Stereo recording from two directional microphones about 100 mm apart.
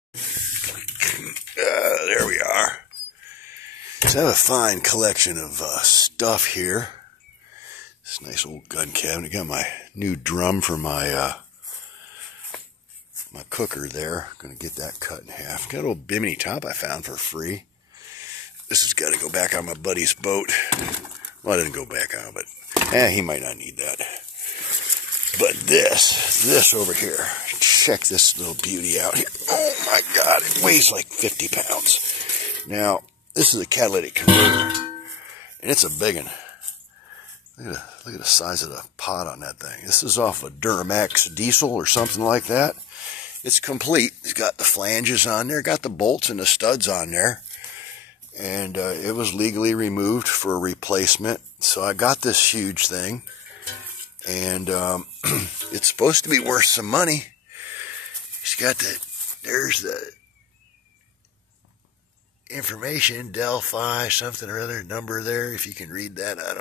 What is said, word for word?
Uh, there we are. So I have a fine collection of uh, stuff here. This nice old gun cabinet. Got my new drum for my uh, my cooker there. Gonna get that cut in half. Got a little bimini top I found for free. This has got to go back on my buddy's boat. Well, I didn't go back on, but eh, he might not need that. But this, this over here, check this little beauty out here. Oh my God, it weighs like fifty pounds. Now, this is a catalytic converter, and it's a big one. Look at, the, look at the size of the pot on that thing. This is off a Duramax diesel or something like that. It's complete. It's got the flanges on there, got the bolts and the studs on there. And uh, it was legally removed for a replacement. So I got this huge thing. And um, it's supposed to be worth some money. It's got the, there's the information, Delphi, something or other, number there. If you can read that, I don't know.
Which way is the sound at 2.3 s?
10° right (ahead or behind).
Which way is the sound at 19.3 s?
25° right (ahead or behind).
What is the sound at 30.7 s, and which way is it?
Speech, 80° right.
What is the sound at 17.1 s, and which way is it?
Speech, 35° right (ahead or behind).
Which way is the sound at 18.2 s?
40° right (ahead or behind).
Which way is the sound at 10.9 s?
10° right (ahead or behind).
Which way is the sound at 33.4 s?
40° right (ahead or behind).